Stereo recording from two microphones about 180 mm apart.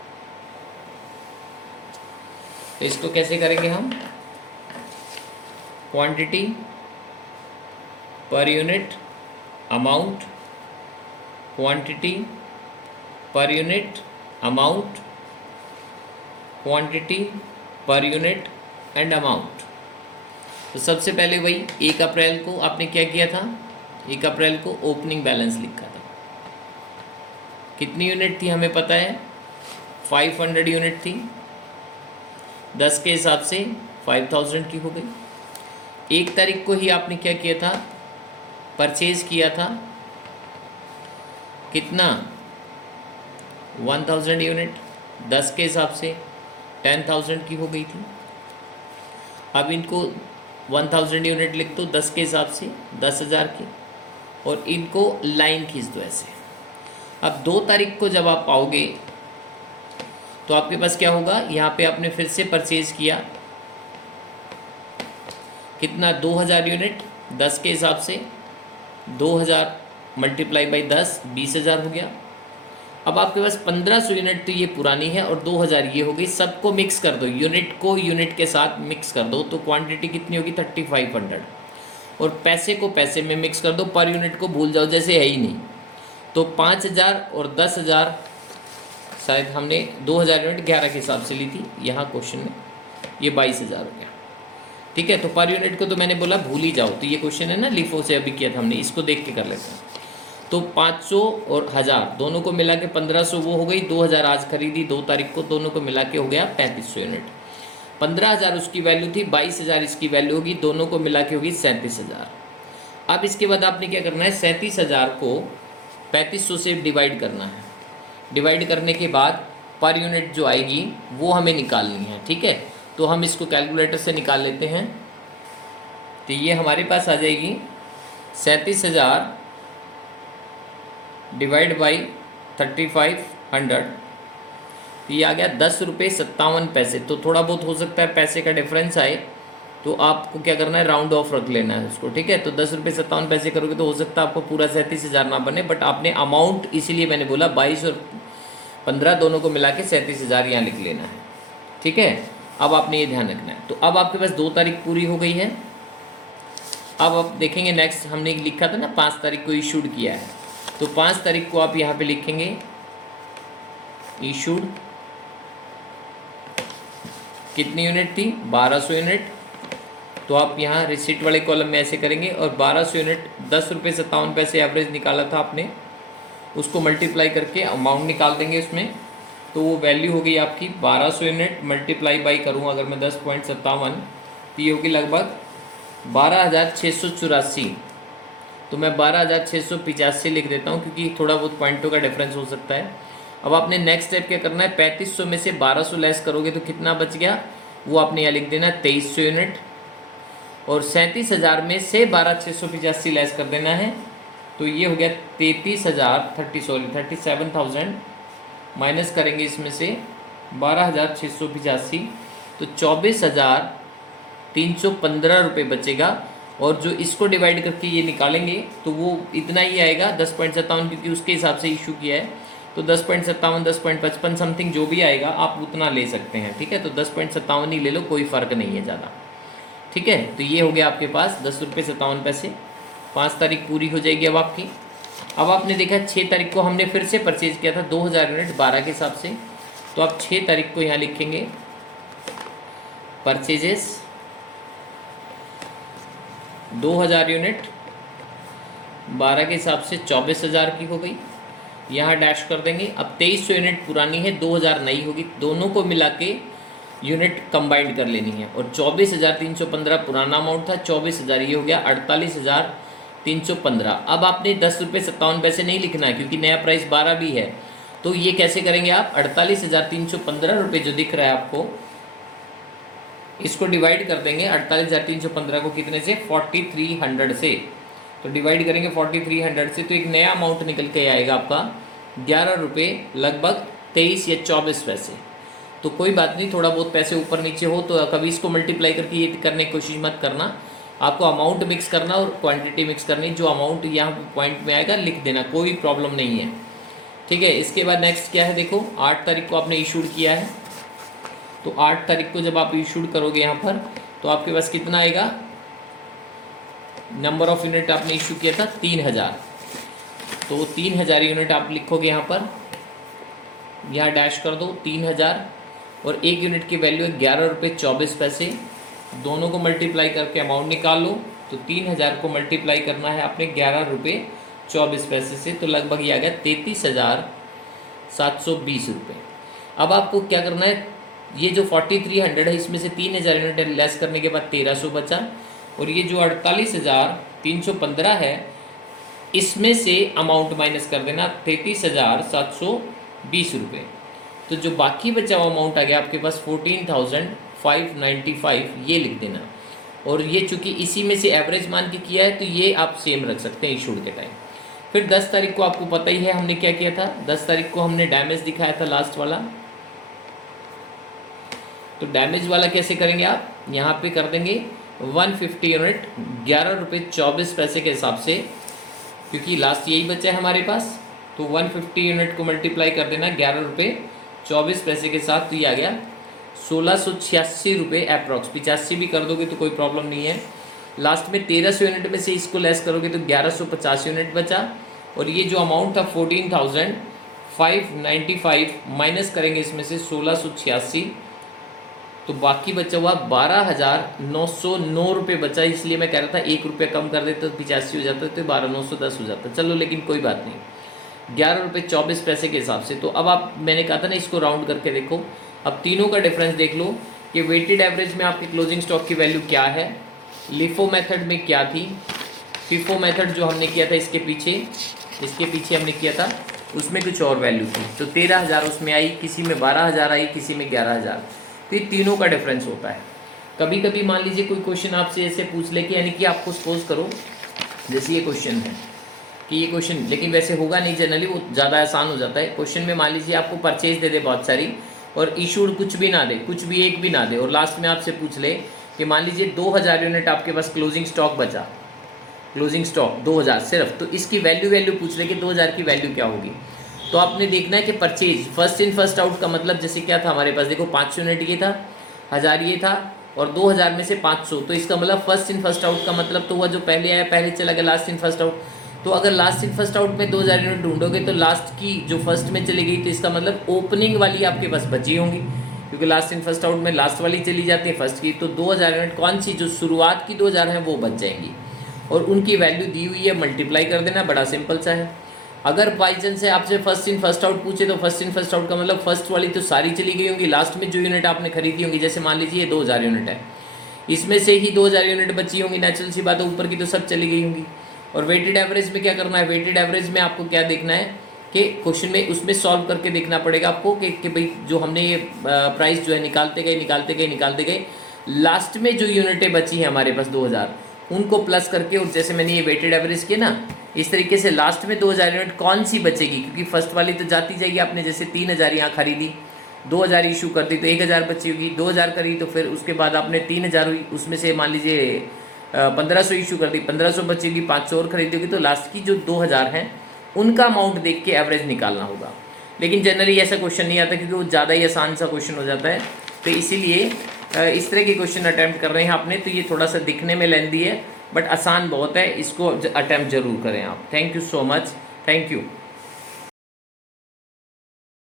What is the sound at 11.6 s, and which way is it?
Speech, 40° left (ahead or behind).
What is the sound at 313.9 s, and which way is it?
Speech, 30° left (ahead or behind).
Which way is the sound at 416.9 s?
10° left (ahead or behind).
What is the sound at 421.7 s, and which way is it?
Speech, 15° left (ahead or behind).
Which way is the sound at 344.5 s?
30° left (ahead or behind).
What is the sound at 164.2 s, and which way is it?
Speech, 35° left (ahead or behind).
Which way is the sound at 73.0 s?
35° left (ahead or behind).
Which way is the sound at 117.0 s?
30° left (ahead or behind).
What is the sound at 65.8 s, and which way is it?
A man's voice, 40° left (ahead or behind).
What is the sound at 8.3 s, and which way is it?
Speech, 40° left (ahead or behind).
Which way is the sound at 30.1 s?
40° left (ahead or behind).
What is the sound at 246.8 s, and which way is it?
Speech, 35° left (ahead or behind).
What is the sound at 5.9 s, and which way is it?
Speech, 45° left (ahead or behind).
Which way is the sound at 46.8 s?
45° left (ahead or behind).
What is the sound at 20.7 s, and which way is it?
Speech, 45° left (ahead or behind).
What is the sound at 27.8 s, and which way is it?
Speech, 45° left (ahead or behind).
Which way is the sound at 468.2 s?
20° left (ahead or behind).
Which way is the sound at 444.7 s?
20° left (ahead or behind).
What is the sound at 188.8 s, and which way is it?
Speech, 30° left (ahead or behind).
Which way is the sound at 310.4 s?
30° left (ahead or behind).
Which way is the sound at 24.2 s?
45° left (ahead or behind).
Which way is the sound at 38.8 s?
45° left (ahead or behind).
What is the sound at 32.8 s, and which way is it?
Speech, 40° left (ahead or behind).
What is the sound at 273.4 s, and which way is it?
Speech, 30° left (ahead or behind).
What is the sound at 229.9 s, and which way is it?
Speech, 25° left (ahead or behind).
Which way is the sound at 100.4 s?
35° left (ahead or behind).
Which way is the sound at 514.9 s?
15° left (ahead or behind).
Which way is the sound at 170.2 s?
35° left (ahead or behind).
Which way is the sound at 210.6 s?
30° left (ahead or behind).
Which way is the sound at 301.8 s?
30° left (ahead or behind).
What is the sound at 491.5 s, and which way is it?
Speech, 25° left (ahead or behind).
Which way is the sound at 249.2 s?
35° left (ahead or behind).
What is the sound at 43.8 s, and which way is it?
Speech, 45° left (ahead or behind).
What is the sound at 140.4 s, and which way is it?
Speech, 30° left (ahead or behind).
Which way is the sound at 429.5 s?
25° left (ahead or behind).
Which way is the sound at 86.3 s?
35° left (ahead or behind).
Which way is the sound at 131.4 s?
30° left (ahead or behind).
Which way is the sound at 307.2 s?
30° left (ahead or behind).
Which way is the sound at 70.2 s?
40° left (ahead or behind).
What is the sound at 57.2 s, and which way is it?
Speech, 45° left (ahead or behind).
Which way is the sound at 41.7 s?
45° left (ahead or behind).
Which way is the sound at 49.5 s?
40° left (ahead or behind).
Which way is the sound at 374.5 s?
25° left (ahead or behind).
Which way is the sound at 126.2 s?
35° left (ahead or behind).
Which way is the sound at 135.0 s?
30° left (ahead or behind).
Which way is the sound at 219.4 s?
30° left (ahead or behind).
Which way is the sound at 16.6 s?
35° left (ahead or behind).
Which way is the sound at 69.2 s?
40° left (ahead or behind).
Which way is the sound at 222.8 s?
30° left (ahead or behind).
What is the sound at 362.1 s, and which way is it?
Speech, 30° left (ahead or behind).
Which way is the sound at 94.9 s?
35° left (ahead or behind).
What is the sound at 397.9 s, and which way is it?
Speech, 25° left (ahead or behind).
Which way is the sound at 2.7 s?
30° left (ahead or behind).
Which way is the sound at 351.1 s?
30° left (ahead or behind).